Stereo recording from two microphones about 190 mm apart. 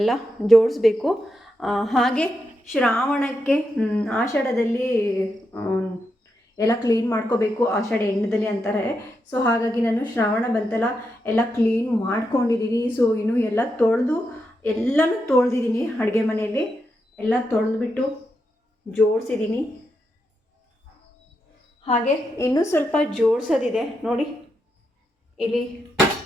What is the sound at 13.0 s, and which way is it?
Speech, 15° left (ahead or behind).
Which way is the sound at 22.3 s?
15° left (ahead or behind).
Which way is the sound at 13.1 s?
15° left (ahead or behind).